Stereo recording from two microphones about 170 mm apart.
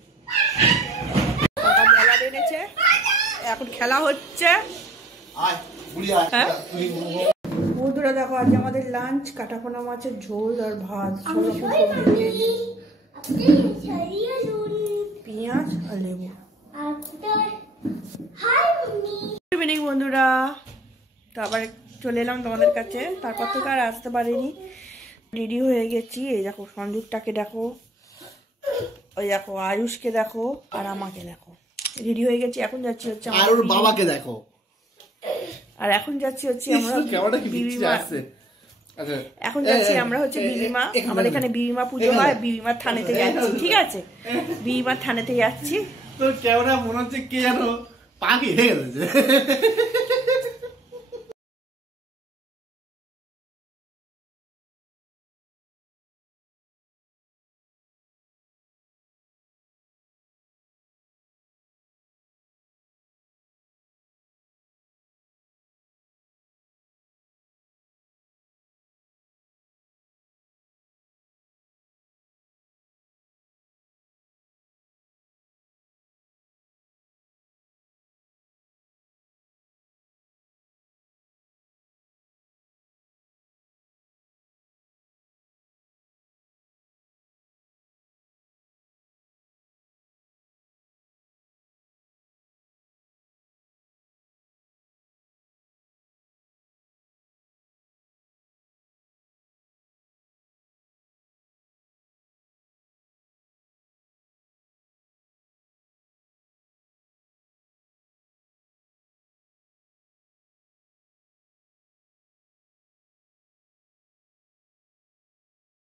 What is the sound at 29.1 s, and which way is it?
Speech, 20° left (ahead or behind).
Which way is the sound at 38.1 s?
25° left (ahead or behind).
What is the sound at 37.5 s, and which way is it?
Speech, 5° left (ahead or behind).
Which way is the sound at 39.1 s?
Centre (ahead or behind).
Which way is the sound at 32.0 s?
Centre (ahead or behind).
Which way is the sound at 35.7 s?
15° left (ahead or behind).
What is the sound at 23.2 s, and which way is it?
Speech, centre (ahead or behind).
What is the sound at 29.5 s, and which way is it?
Speech, centre (ahead or behind).